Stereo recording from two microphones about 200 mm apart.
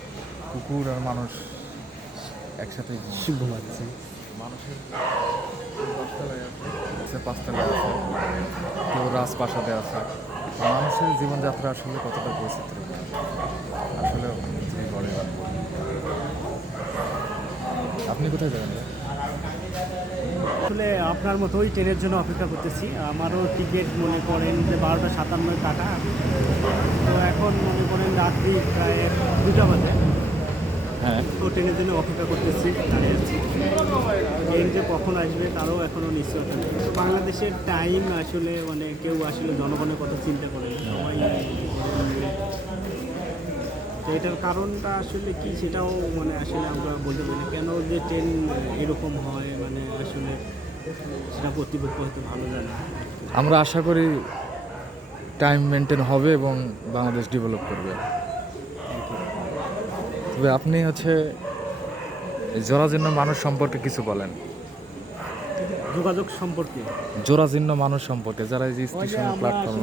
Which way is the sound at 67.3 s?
30° right (ahead or behind).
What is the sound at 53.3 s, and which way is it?
Speech, 30° right (ahead or behind).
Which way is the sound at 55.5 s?
25° right (ahead or behind).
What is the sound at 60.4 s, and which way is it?
Speech, 25° right (ahead or behind).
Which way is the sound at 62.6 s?
15° right (ahead or behind).